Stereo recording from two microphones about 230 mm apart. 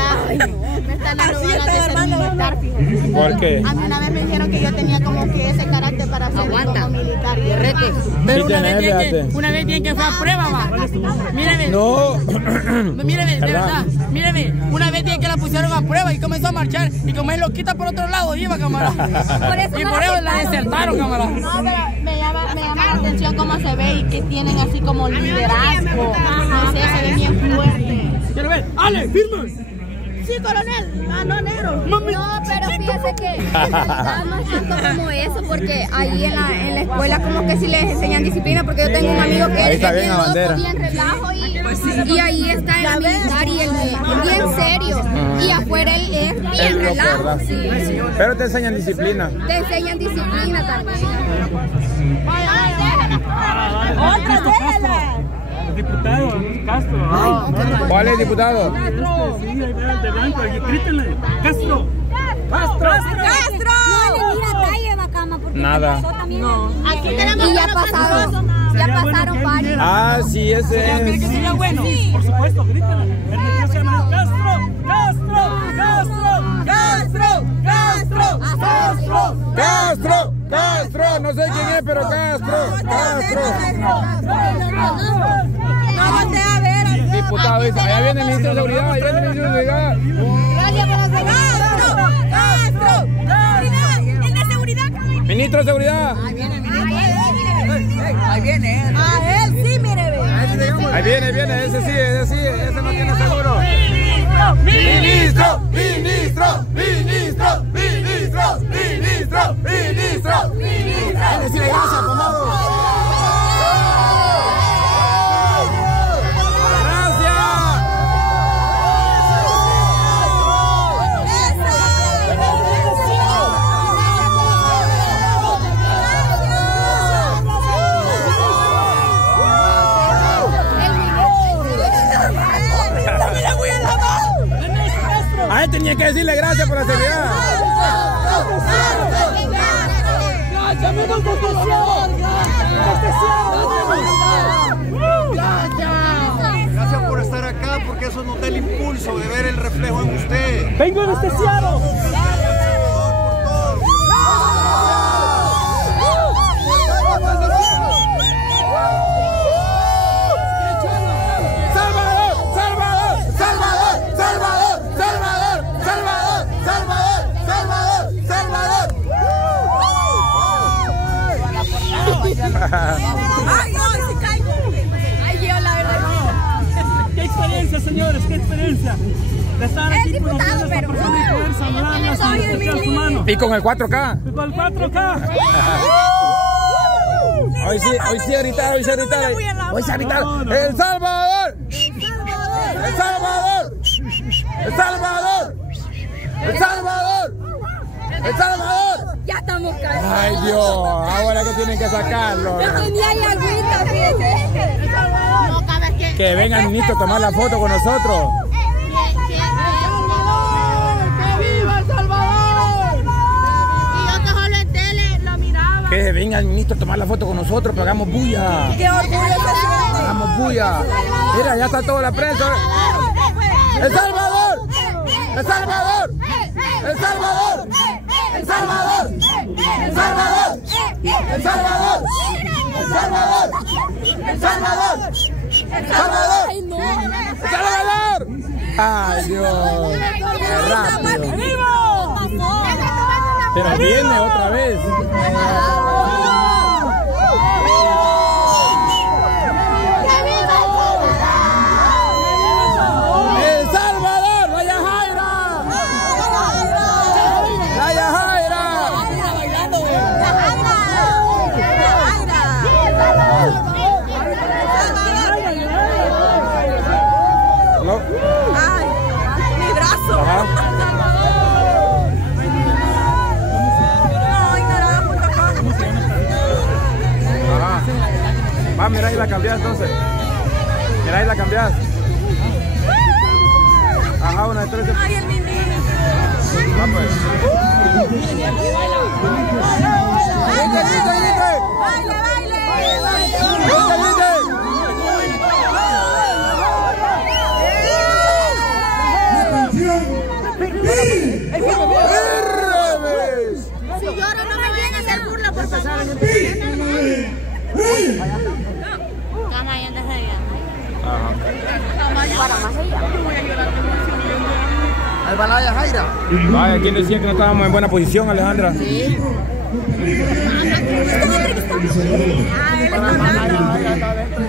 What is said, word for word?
Ay, no, me están dando ganas de ser militar, fíjate. ¿Por qué? A mí una vez me dijeron que yo tenía como que ese carácter para ser como militar. Y retos. Pero una vez bien que, una vez bien que fue a prueba, va. Mírame. No. Mírame, de verdad. Mírame. Una vez bien que la pusieron a prueba y comenzó a marchar. Y como él lo quita por otro lado, iba, camarada. Por eso y por eso la desertaron, camarada. No, pero me llama, me llama la atención cómo se ve y que tienen así como liderazgo. No sé, se ve bien fuerte. Quiero ver. ¡Ale, firma! Sí, coronel. Ah, no, negro. Mami. No, pero fíjese que no es tanto como eso, porque ahí en la, en la escuela como que sí les enseñan disciplina, porque yo tengo un amigo que él es bien loco, bien relajo y, pues sí. Y ahí está el militar y el bien serio. Uh-huh. Y afuera él es bien el relajo. Loco, sí. Pero te enseñan disciplina. Te enseñan disciplina también. ¡Otra, déjala! Diputado Castro. Ah, ¿cuál es, diputado? Castro. Sí, ahí de blanco, grítenle. Castro. Castro. Castro. No, mira, calle Bacama, porque nada. No. Aquí tenemos y ya pasaron, ya pasaron varios. Ah, sí, ese es. Sería bueno. Por supuesto, grítenle. Castro. Castro. Castro. Castro. Castro. Castro. Castro. Castro. No sé quién es, pero Castro. Castro. No voltea a ver. Diputado, dice, allá viene el ministro de Seguridad, ahí viene el ministro de Seguridad. Gracias por la seguridad. Castro, Castro. El de seguridad. Ministro de Seguridad. Ahí viene el ministro. Ahí viene él. A él sí, mire, ve. Ahí viene, viene, ese sí, ese sí, ese no tiene seguro. Ministro, ministro, ministro, ministro, ministro, ministro, ministro. Él decirle gracias, tomado. A él tenía que decirle gracias por la seguridad. Gracias, menos protección. Gracias por estar acá, porque eso nos da el impulso de ver el reflejo en usted. Vengo anestesiado. Salvador, Salvador, Salvador, Salvador, Salvador. Ay, no, se cae. Ay, yo la verdad. Qué experiencia, señores, qué experiencia. De estar aquí conociendo a esta persona y poder saludarla sin estrechar su mano. Y con el cuatro K. Y con el cuatro K. Hoy sí, hoy sí ahorita, hoy sí ahorita. Hoy sí ahorita. El Salvador. El Salvador. El Salvador. El Salvador. El Salvador. Ya estamos cansados. Ay, Dios, ahora que tienen que sacarlo. Ni hay agüita, fíjense. El Salvador. Que vengan, niñitos, a tomar la foto con nosotros. Que vengan, ministro, a tomar la foto con nosotros, pero hagamos bulla. ¡Qué orgullo! Hagamos bulla. Mira, ya está toda la prensa. ¡El Salvador! ¡El Salvador! ¡El Salvador! ¡El Salvador! ¡El Salvador! ¡El Salvador! ¡El Salvador! ¡El Salvador! ¡El Salvador! ¡El Salvador! ¡Ay, Dios! ¡Qué rápido! Pero viene otra vez. ¡El Salvador! ¡La Yajaira! ¡La Yajaira! No. ¡Ay! ¡Mi brazo! Ajá. Ah, mira ahí la cambiás entonces. Mira ahí la cambiás. Ajá, una de tres. Ay, el niño. Va pues. ¡Grite, grite, grite! ¡Baile, baile! ¡Grite, grite! Si lloro no me viene a hacer burla, por favor. Ahí va la Yajaira. Vaya, ¿quién decía que no estábamos en buena posición, Alejandra? Sí. Ah, él está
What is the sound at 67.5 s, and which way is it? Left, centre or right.
Speech, centre.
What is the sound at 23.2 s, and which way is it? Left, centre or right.
Vehicle, left.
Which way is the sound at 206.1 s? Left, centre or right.
Left.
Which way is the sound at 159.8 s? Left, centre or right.
Left.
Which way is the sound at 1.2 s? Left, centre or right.
Right.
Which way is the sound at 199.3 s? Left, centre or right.
Right.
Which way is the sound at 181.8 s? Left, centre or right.
Left.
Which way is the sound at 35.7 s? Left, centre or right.
Centre.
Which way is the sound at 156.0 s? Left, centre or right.
Right.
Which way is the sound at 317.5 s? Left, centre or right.
Left.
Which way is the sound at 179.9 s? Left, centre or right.
Right.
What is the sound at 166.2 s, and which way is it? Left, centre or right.
Crowd, centre.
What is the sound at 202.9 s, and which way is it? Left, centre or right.
Speech, right.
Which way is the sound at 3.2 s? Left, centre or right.
Left.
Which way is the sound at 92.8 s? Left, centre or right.
Right.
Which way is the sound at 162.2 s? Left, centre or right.
Centre.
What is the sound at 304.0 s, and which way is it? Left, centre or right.
Vehicle, left.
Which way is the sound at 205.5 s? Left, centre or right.
Left.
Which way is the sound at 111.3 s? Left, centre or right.
Centre.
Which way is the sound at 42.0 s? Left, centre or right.
Right.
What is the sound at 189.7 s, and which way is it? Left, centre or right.
Speech, centre.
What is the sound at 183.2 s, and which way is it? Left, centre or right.
Speech, centre.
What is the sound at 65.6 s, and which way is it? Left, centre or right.
Speech, left.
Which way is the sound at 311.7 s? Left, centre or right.
Left.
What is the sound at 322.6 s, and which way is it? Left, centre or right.
Speech, right.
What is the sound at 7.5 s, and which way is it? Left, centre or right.
Speech, left.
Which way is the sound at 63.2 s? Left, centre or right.
Right.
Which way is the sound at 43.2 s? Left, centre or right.
Right.